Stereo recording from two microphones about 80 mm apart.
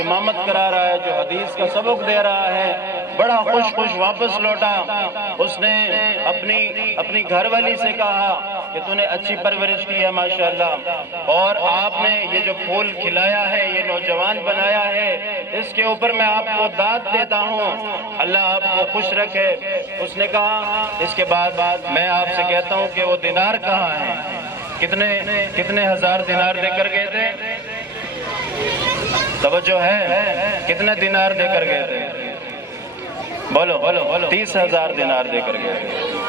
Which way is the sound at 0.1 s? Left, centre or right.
Right.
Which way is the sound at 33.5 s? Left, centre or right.
Right.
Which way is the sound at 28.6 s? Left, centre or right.
Right.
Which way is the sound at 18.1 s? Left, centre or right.
Right.